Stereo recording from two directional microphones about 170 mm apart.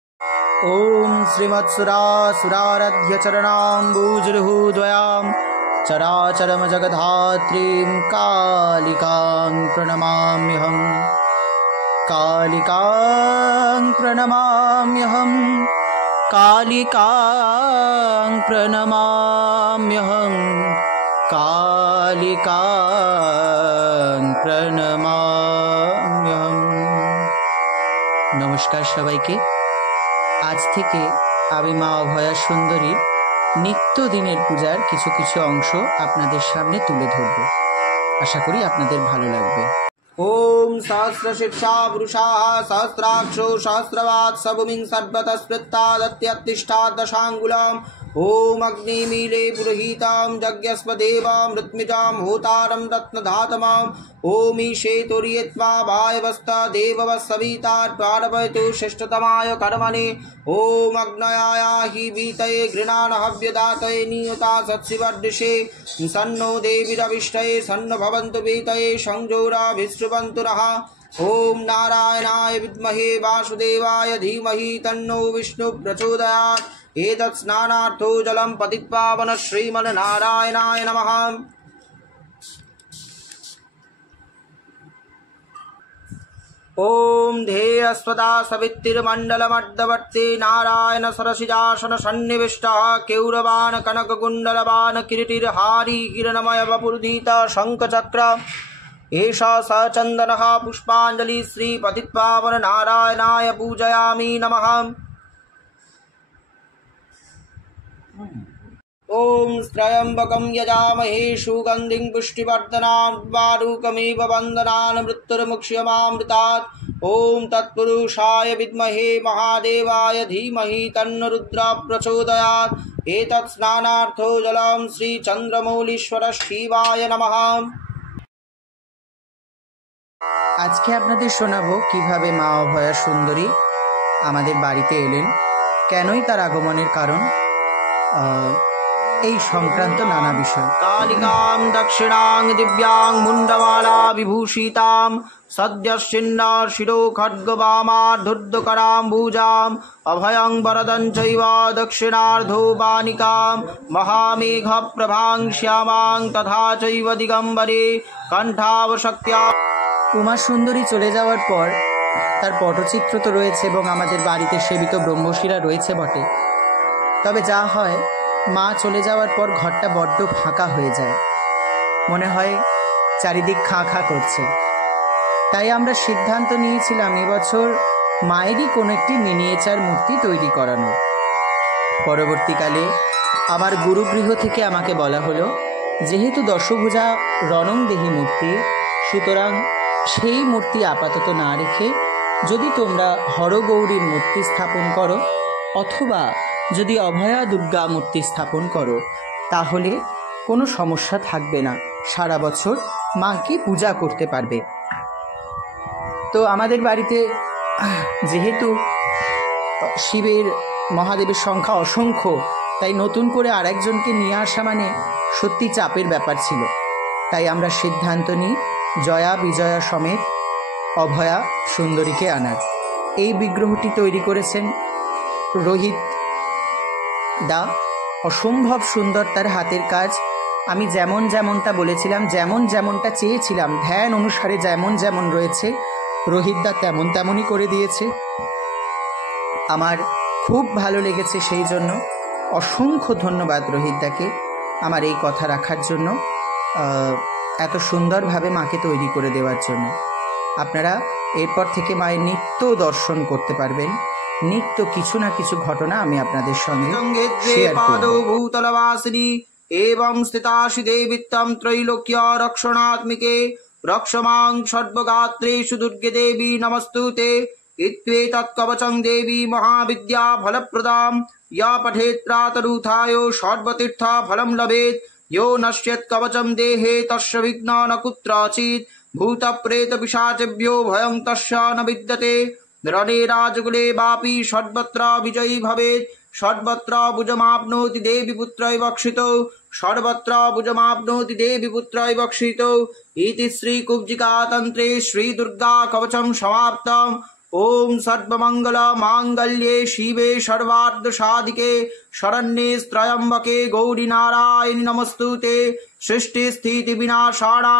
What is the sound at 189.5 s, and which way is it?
Music, 5° left (ahead or behind).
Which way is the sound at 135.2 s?
50° right (ahead or behind).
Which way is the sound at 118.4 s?
40° left (ahead or behind).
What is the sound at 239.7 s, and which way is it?
Speech, 15° right (ahead or behind).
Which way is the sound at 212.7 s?
30° right (ahead or behind).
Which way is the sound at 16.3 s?
55° right (ahead or behind).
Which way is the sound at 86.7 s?
15° left (ahead or behind).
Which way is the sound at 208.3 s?
5° right (ahead or behind).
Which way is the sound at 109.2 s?
45° left (ahead or behind).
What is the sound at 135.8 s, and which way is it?
Speech, 15° right (ahead or behind).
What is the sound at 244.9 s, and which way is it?
Speech, 15° right (ahead or behind).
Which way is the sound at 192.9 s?
30° right (ahead or behind).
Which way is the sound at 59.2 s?
15° left (ahead or behind).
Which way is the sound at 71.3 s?
20° left (ahead or behind).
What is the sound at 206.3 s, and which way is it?
Speech, 5° right (ahead or behind).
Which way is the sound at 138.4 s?
50° right (ahead or behind).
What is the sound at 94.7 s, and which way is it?
Speech, 10° left (ahead or behind).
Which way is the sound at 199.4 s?
15° right (ahead or behind).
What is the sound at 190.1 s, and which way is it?
Speech, 25° right (ahead or behind).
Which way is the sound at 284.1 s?
10° left (ahead or behind).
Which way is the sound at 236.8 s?
30° right (ahead or behind).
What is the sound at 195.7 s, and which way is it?
Speech, 50° right (ahead or behind).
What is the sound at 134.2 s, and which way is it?
Speech, 20° right (ahead or behind).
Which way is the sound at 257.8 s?
15° left (ahead or behind).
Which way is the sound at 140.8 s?
10° left (ahead or behind).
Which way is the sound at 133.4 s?
45° right (ahead or behind).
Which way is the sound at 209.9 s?
25° right (ahead or behind).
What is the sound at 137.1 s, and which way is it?
Music, 50° right (ahead or behind).